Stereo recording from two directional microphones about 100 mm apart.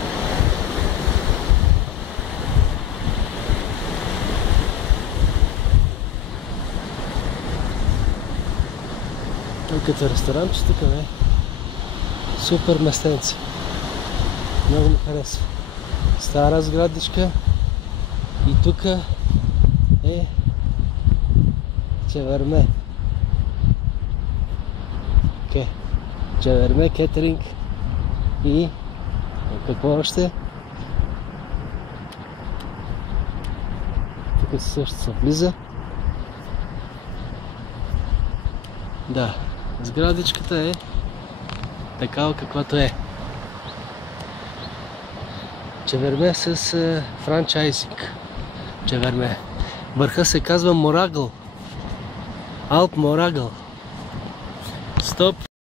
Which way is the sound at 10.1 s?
45° left (ahead or behind).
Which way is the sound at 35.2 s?
40° left (ahead or behind).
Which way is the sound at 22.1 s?
40° left (ahead or behind).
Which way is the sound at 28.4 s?
45° left (ahead or behind).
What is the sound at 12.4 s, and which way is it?
Speech, 50° left (ahead or behind).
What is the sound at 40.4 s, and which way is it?
Speech, 45° left (ahead or behind).